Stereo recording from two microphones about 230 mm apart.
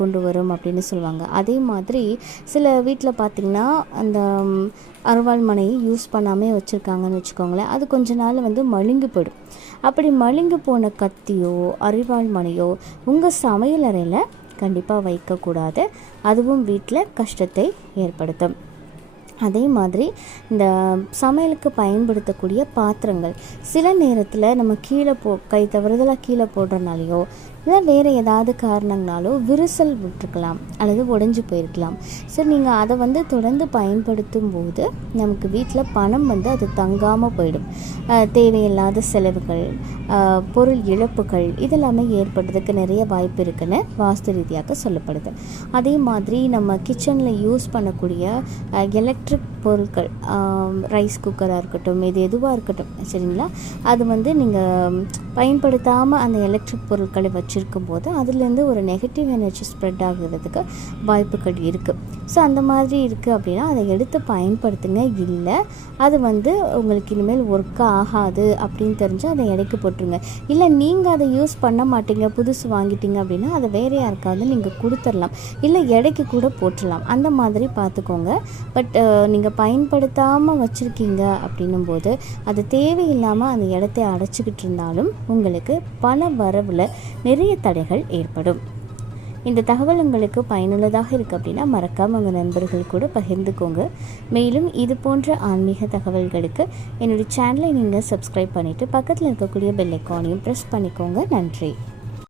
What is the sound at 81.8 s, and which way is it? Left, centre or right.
A woman's voice, right.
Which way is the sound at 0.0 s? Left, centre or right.
Right.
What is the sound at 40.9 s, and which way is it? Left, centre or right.
A woman's voice, right.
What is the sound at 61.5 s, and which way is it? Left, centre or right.
A woman's voice, right.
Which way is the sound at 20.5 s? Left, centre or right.
Right.